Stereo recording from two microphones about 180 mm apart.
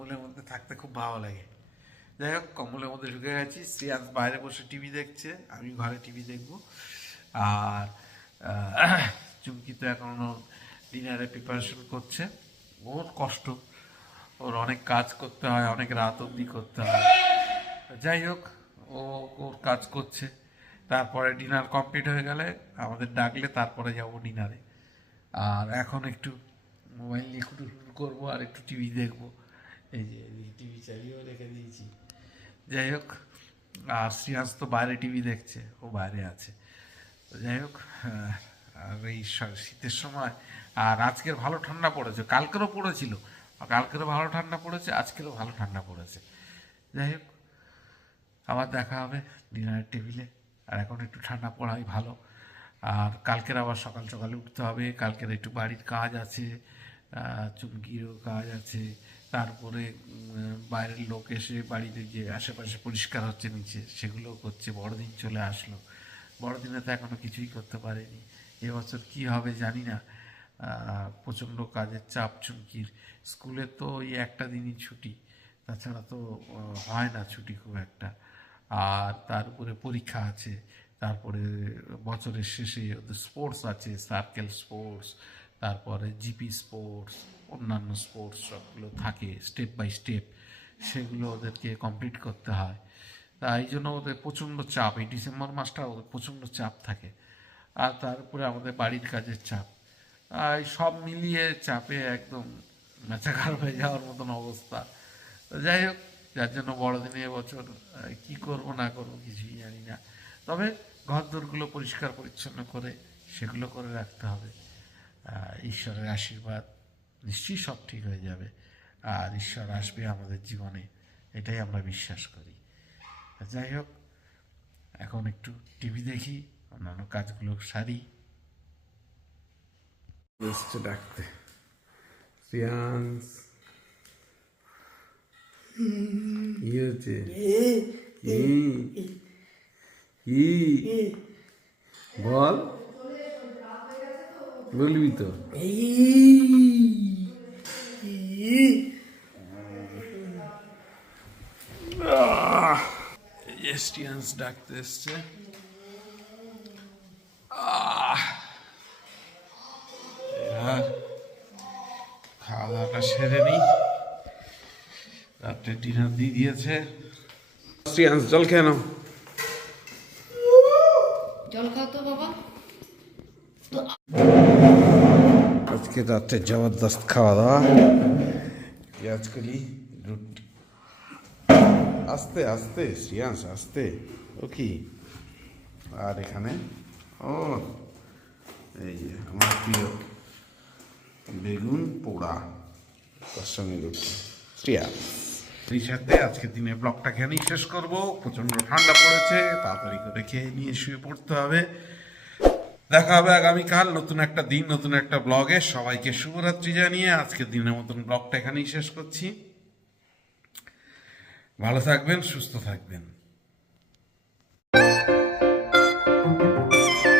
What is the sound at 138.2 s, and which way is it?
Speech, 15° right (ahead or behind).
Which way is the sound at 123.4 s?
15° right (ahead or behind).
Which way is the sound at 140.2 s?
15° right (ahead or behind).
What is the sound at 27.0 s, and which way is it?
Speech, 20° right (ahead or behind).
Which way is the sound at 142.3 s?
20° right (ahead or behind).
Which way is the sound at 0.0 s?
15° right (ahead or behind).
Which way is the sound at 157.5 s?
5° left (ahead or behind).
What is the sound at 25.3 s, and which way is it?
Speech, 20° right (ahead or behind).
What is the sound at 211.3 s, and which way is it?
A man's voice, 5° right (ahead or behind).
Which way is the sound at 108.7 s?
5° right (ahead or behind).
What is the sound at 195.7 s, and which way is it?
A man's voice, 5° right (ahead or behind).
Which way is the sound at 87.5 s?
5° right (ahead or behind).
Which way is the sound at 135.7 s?
25° right (ahead or behind).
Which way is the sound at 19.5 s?
10° right (ahead or behind).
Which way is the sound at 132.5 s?
10° right (ahead or behind).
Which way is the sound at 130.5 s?
10° right (ahead or behind).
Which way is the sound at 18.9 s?
20° right (ahead or behind).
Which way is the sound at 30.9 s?
45° left (ahead or behind).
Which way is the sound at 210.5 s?
5° right (ahead or behind).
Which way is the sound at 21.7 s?
10° right (ahead or behind).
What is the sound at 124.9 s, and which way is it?
A man's voice, 10° right (ahead or behind).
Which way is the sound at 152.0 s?
10° right (ahead or behind).